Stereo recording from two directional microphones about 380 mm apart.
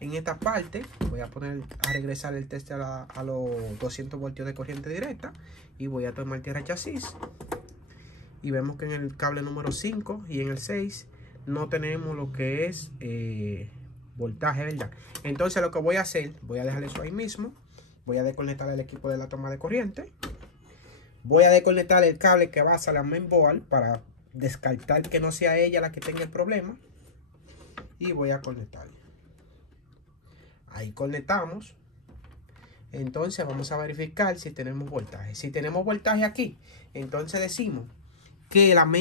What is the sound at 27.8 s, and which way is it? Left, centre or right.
Drawer open or close, centre.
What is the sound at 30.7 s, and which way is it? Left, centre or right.
Speech, centre.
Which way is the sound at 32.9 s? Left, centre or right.
Centre.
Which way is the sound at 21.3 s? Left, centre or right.
Centre.